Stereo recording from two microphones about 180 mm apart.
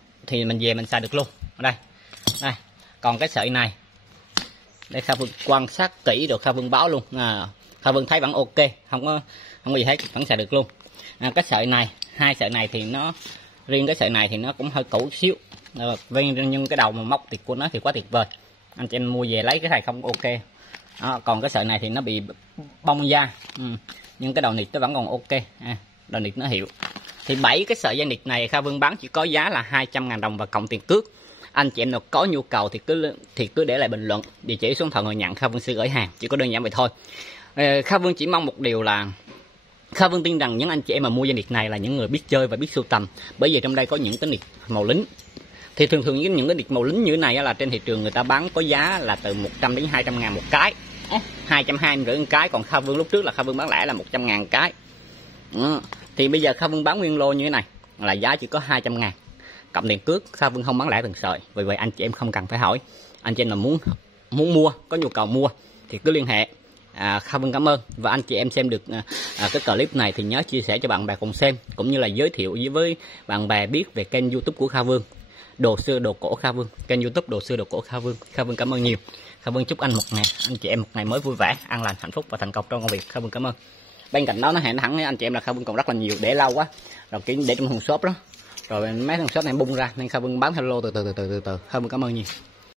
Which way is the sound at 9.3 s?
40° right (ahead or behind).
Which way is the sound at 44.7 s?
10° right (ahead or behind).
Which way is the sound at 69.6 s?
10° right (ahead or behind).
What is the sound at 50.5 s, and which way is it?
A man's voice, centre (ahead or behind).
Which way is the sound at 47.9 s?
10° right (ahead or behind).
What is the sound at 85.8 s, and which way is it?
Speech, 10° right (ahead or behind).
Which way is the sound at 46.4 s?
10° right (ahead or behind).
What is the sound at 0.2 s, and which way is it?
A man's voice, 5° right (ahead or behind).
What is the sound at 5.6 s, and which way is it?
A man's voice, 20° right (ahead or behind).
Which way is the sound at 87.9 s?
5° right (ahead or behind).